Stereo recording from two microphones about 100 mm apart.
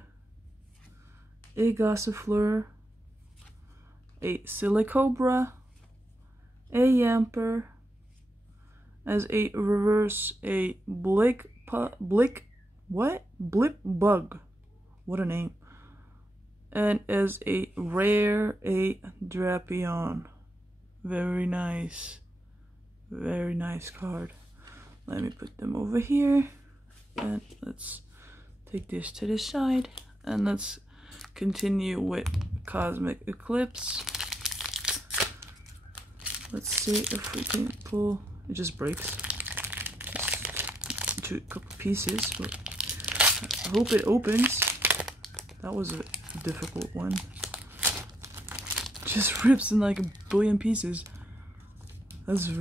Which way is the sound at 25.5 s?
30° right (ahead or behind).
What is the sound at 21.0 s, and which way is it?
Speech, 10° right (ahead or behind).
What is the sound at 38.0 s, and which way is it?
Crumpling, 25° right (ahead or behind).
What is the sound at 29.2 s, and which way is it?
Speech, centre (ahead or behind).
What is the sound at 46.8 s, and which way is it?
Speech, 30° right (ahead or behind).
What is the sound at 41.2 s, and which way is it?
Speech, 25° right (ahead or behind).